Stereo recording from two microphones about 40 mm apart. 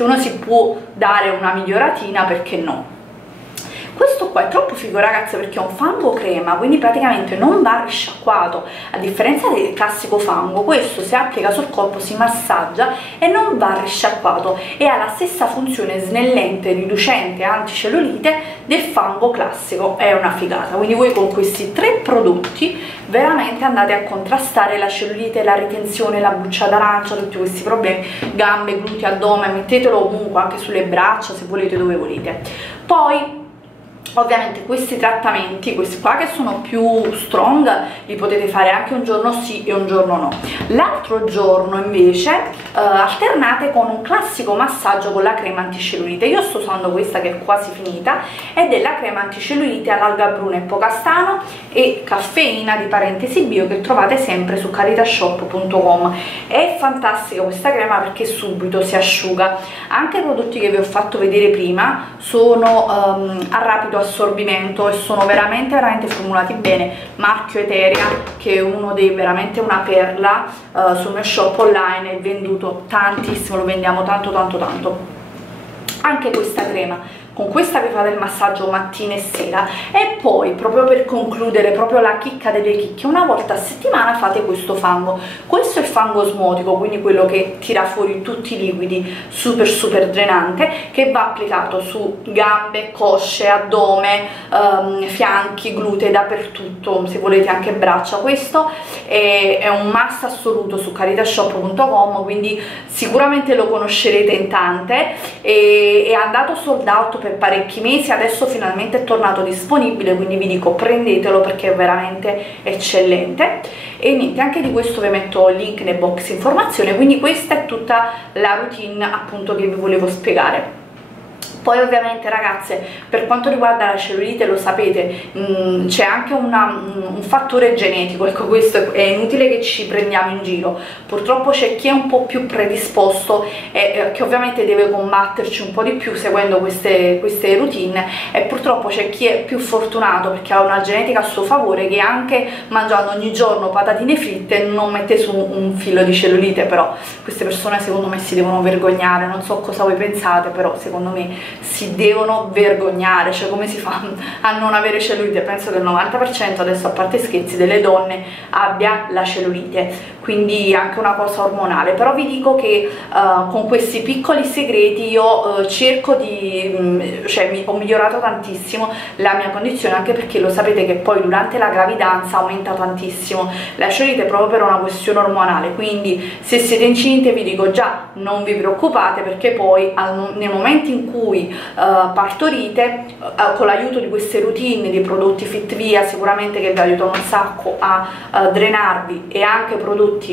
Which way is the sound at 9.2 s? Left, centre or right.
Left.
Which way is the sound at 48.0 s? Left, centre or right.
Centre.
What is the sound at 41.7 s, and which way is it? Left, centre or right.
A woman's voice, centre.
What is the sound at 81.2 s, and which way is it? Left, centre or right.
Speech, centre.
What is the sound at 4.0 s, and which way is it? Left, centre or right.
A woman's voice, centre.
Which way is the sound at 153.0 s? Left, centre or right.
Centre.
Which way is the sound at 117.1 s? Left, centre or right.
Centre.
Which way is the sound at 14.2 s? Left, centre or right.
Centre.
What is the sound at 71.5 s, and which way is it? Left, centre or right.
A woman's voice, centre.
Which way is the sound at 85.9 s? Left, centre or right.
Left.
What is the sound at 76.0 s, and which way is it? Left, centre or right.
Speech, centre.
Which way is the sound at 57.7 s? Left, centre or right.
Centre.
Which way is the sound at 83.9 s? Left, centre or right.
Centre.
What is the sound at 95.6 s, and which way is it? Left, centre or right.
A woman's voice, left.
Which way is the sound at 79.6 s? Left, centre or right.
Centre.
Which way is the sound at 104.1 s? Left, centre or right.
Centre.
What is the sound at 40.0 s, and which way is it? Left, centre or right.
A woman's voice, left.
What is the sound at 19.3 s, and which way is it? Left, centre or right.
A woman's voice, centre.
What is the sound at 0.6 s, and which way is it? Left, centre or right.
A woman's voice, centre.